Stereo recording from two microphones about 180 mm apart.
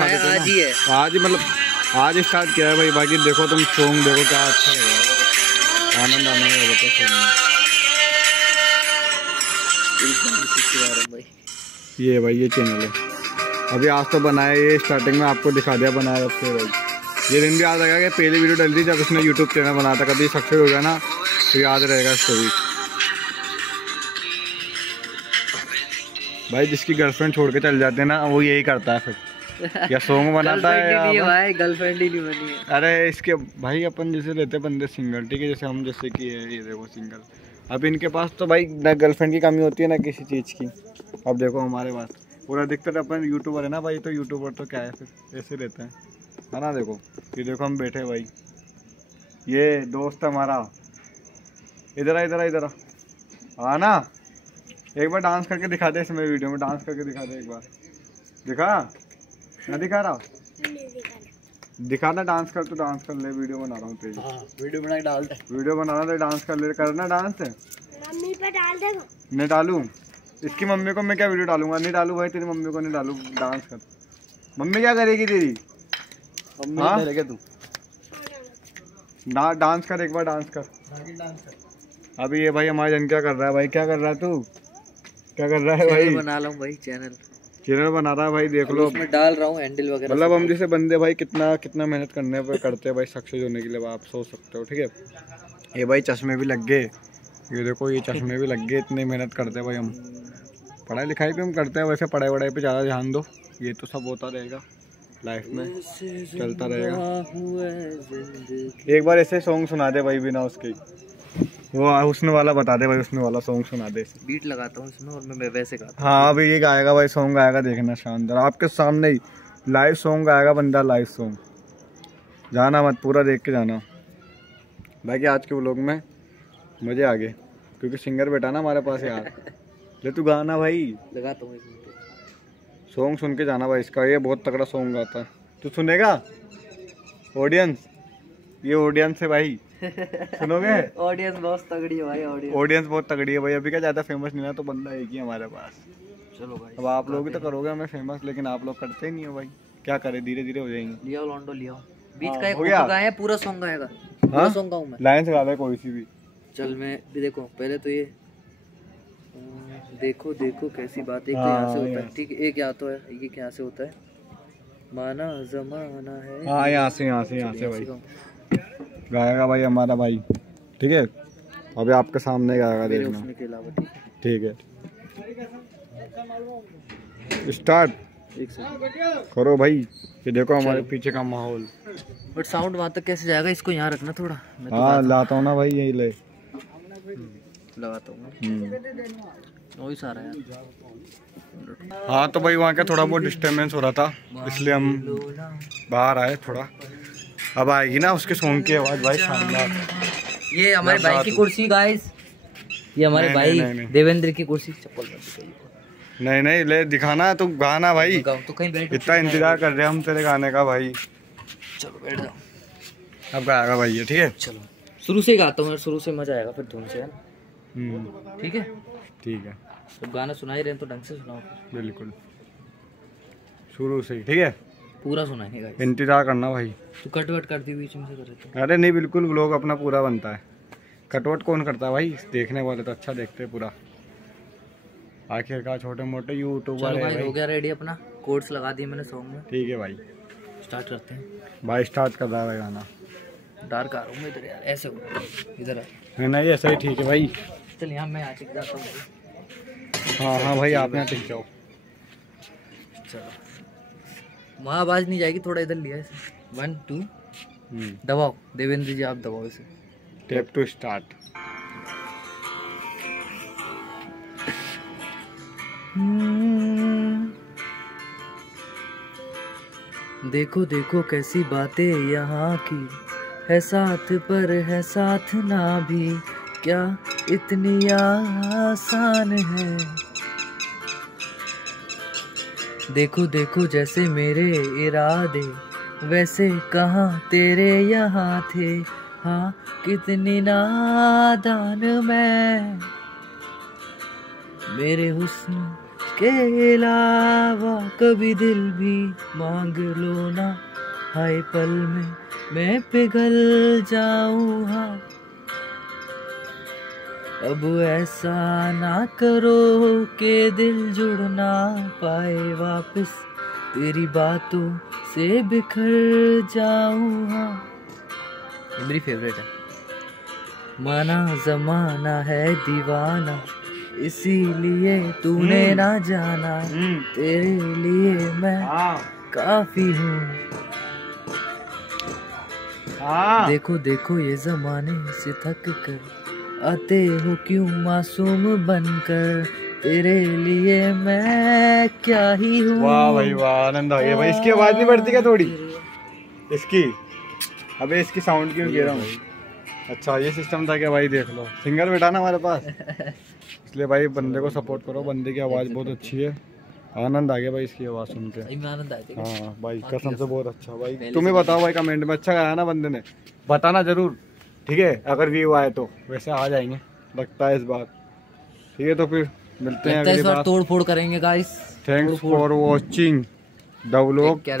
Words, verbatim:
आज ही है, आज ही मतलब आज स्टार्ट किया है भाई। बाकी देखो तुम सॉन्ग देखो क्या अच्छा लगेगा, आनंद आने वाला भाई। ये भाई ये चैनल है, अभी आज तो बनाया ये, स्टार्टिंग में आपको दिखा दिया बनाया अब से भाई। ये दिन भी याद आएगा कि पहली वीडियो डली थी जब उसने यूट्यूब चैनल बनाया था, कभी सक्सेस हो गया ना तो याद रहेगा इसको भी भाई। जिसकी गर्लफ्रेंड छोड़ के चल जाते हैं ना वो यही करता है फिर, या सॉन्ग बनाता है या भाई गर्लफ्रेंड ही नहीं बनी है। अरे इसके भाई अपन जैसे रहते बंदे सिंगल, ठीक है, जैसे हम जैसे कि है ये देखो सिंगल, अब इनके पास तो भाई ना गर्लफ्रेंड की कमी होती है ना किसी चीज़ की। अब देखो हमारे पास पूरा दिखता है, अपन यूट्यूबर है ना भाई, तो यूट्यूबर तो क्या है फिर ऐसे रहता है है ना। देखो ये देखो हम बैठे भाई, ये दोस्त हमारा, इधर आ इधर आ इधर आ ना, एक बार डांस करके दिखा दे इसमें, वीडियो में डांस करके दिखा दे एक बार, दिखा ना दिखा रहा दिखाना, डांस कर तो डांस कर ले, वीडियो बना रहा हूँ तेरी। हाँ, वीडियो बना के डाल दे, वीडियो बना रहा तो डांस कर ले, करना डांस है। मम्मी पे डाल दे, मैं डालूं इसकी मम्मी को, मैं क्या वीडियो डालूंगा, नहीं डालूं भाई तेरी मम्मी को नहीं डालूं, डांस कर। मम्मी क्या करेगी तेरी, मम्मी हाँ? करेगा तू डा, डांस कर एक बार, डांस कर, डांस कर। अभी ये भाई हमारे जन क्या कर रहा है भाई, क्या कर रहा है तू, क्या कर रहा है भाई, बना रहा हूँ भाई चैनल, चैनल बना रहा है भाई, देख लो मैं डाल रहा हूँ हैंडल वगैरह। मतलब हम जैसे बंदे भाई कितना कितना मेहनत करने पर करते हैं भाई सक्सेस होने के लिए, आप सोच सकते हो, ठीक है। ये भाई चश्मे भी लग गए, ये देखो ये चश्मे भी लग गए, इतनी मेहनत करते हैं भाई हम, पढ़ाई लिखाई पे हम करते हैं, वैसे पढ़ाई वढ़ाई पे ज़्यादा ध्यान दो, ये तो सब होता रहेगा लाइफ में, चलता रहेगा। एक बार ऐसे सॉन्ग सुना दे भाई बिना उसके, वो हुस्न वाला बता दे भाई, हुस्न वाला सॉन्ग सुना दे, बीट लगाता हूँ इसमें और मैं वैसे गाता हूँ। हाँ अभी ये गाएगा भाई, सॉन्ग गाएगा, देखना शानदार आपके सामने ही लाइव सॉन्ग गाएगा बंदा, लाइव सॉन्ग, जाना मत, पूरा देख के जाना। बाकी आज के व्लॉग में मजे आ गए क्योंकि सिंगर बैठा ना हमारे पास यार, ले तू गाना भाई, लगाता हूँ सॉन्ग, सुन के जाना भाई इसका, ये बहुत तगड़ा सॉन्ग गाता है, तू सुनेगा। ऑडियंस, ये ऑडियंस है भाई, सुनोगे। ऑडियंस बहुत तगड़ी है भाई, ऑडियंस ऑडियंस बहुत तगड़ी है भाई। अभी क्या ज़्यादा फेमस नहीं है तो बंदा एक ही हमारे पास। चलो भाई अब आप लोग ही तो करोगे हमें फेमस, लेकिन आप लोग करते ही नहीं हो भाई, क्या करें, धीरे धीरे हो जाएंगे। लिया लॉन्डो लिया, बीच का एक गाया है, पूरा सॉन्ग गाएगा, पूरा सॉन्ग गाऊं मैं, लाइन से गा दे कोई सी भी। चल मैं भी देखो, पहले तो ये देखो देखो कैसी बात, एक तो यहाँ से होता है, ठीक है, एक यहाँ तो है, एक यहाँ से होता है, माना जमाना है। हाँ यहाँ से यहाँ से यहाँ से भाई गाएगा भाई हमारा भाई, ठीक है। अभी आपके सामने गाएगा, देखना, ठीक है। स्टार्ट करो भाई। ये देखो हमारे पीछे का माहौल, बट साउंड वहाँ तक कैसे जाएगा, इसको यहाँ रखना थोड़ा। हाँ लाता हूँ ना भाई, यही ले लगाता हूँ। नॉइस आ रहा है। हाँ तो भाई वहाँ का थोड़ा बहुत डिस्टर्बेंस हो रहा था, इसलिए हम बाहर आए थोड़ा। अब आएगी ना उसके सॉन्ग की आवाज़ भाई शानदार। ये हमारे भाई की कुर्सी गाइस, ये हमारे भाई देवेंद्र की कुर्सी। चप्पल नहीं नहीं ले दिखाना तो गाना भाई, तो कहीं बैठ, इतना इंतजार कर रहे हैं हम तेरे गाने का भाई। चलो बैठ जाओ, अब गाएगा भाई ये, ठीक है। चलो शुरू से गाता हूँ, शुरू से मजा आएगा फिर धुन से, है ना? ठीक है ठीक है। तो गाना सुना ही रहे तो ढंग से सुनाओ। बिल्कुल शुरू से, ठीक है पूरा सुनाएगा, इंतजार करना भाई। तू कट वट करती बीच में से कर रहे थे? अरे नहीं बिल्कुल, व्लॉग अपना पूरा बनता है। कटवट कौन करता है भाई, देखने वाले तो अच्छा देखते हैं पूरा। आखिरकार छोटे मोटे यूट्यूबर है। हो गया रेडी अपना, कोड्स लगा दिए मैंने सॉन्ग में। ठीक है भाई स्टार्ट करते हैं भाई। स्टार्ट कर रहा है गाना। डार्क आ रहा हूँ मैं इधर यार, ऐसे हो इधर है ना, ये ऐसा ही ठीक है भाई। चल यहाँ मैं टिक जाता हूँ। हाँ हाँ भाई आप यहाँ टिक जाओ। चलो वहाँ आवाज़ नहीं जाएगी, थोड़ा इधर लिया इसे। वन टू दबाओ देवेंद्र जी, आप दबाओ इसे। Tape to start. देखो देखो कैसी बातें यहाँ की, है साथ पर है साथ ना भी, क्या इतनी आसान है। देखो देखो जैसे मेरे इरादे वैसे कहाँ तेरे यहाँ थे, हाँ कितनी नादान मैं। मेरे हुस्न के अलावा कभी दिल भी मांग लो ना, हाय पल में मैं पिघल जाऊँ। हाँ अब ऐसा ना करो कि दिल जुड़ ना पाए वापस, तेरी बातों से बिखर जाऊँ। हाँ ये मेरी फेवरेट है। माना जमाना है दीवाना, इसीलिए तूने ना जाना, तेरे लिए मैं काफी हूँ। देखो देखो ये जमाने से थक कर आते हो क्यों मासूम बनकर, तेरे लिए मैं क्या ही हूँ। वाह भाई वाह, आनंद आ गया भाई। इसकी आवाज नहीं बढ़ती क्या थोड़ी इसकी? अबे इसकी साउंड क्यों कह रहा हूँ? अच्छा ये सिस्टम था क्या भाई? देख लो सिंगर बैठा ना हमारे पास, इसलिए भाई बंदे को सपोर्ट करो। बंदे की आवाज़ बहुत अच्छी है, आनंद आ गया भाई इसकी आवाज़ सुन के। आनंद आया। हाँ भाई कसम से बहुत अच्छा भाई। तुम्हें बताओ भाई कमेंट में अच्छा गाया ना बंदे ने, बताना जरूर, ठीक है? अगर व्यू आए तो वैसे आ जाएंगे लगता है इस बार, ठीक है? तो फिर मिलते हैं अगली बार, तोड़ फोड़ करेंगे guys. Thanks for watching the vlog.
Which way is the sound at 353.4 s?
5° right (ahead or behind).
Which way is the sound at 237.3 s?
25° left (ahead or behind).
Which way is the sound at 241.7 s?
5° right (ahead or behind).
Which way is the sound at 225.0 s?
35° left (ahead or behind).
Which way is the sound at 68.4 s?
35° left (ahead or behind).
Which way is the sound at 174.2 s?
25° right (ahead or behind).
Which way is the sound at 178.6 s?
65° right (ahead or behind).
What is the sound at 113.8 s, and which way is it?
Speech, centre (ahead or behind).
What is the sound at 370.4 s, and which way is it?
Speech, 35° left (ahead or behind).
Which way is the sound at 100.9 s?
5° left (ahead or behind).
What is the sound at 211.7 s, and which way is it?
Speech, 20° left (ahead or behind).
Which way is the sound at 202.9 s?
35° right (ahead or behind).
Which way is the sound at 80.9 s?
60° left (ahead or behind).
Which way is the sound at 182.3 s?
15° left (ahead or behind).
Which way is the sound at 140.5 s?
5° right (ahead or behind).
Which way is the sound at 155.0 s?
5° left (ahead or behind).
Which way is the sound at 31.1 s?
25° left (ahead or behind).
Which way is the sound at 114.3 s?
15° left (ahead or behind).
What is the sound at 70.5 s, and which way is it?
A man's voice, centre (ahead or behind).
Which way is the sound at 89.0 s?
25° left (ahead or behind).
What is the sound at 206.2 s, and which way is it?
Speech, centre (ahead or behind).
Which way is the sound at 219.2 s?
5° left (ahead or behind).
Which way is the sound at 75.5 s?
50° right (ahead or behind).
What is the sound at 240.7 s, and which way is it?
Speech, 35° left (ahead or behind).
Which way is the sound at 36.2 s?
10° right (ahead or behind).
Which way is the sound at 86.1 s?
10° left (ahead or behind).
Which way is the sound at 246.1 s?
20° left (ahead or behind).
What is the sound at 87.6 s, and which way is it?
Speech, 15° right (ahead or behind).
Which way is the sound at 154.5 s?
20° left (ahead or behind).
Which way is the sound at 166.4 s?
Centre (ahead or behind).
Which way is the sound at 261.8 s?
10° left (ahead or behind).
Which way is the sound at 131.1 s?
15° left (ahead or behind).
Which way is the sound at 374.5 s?
15° left (ahead or behind).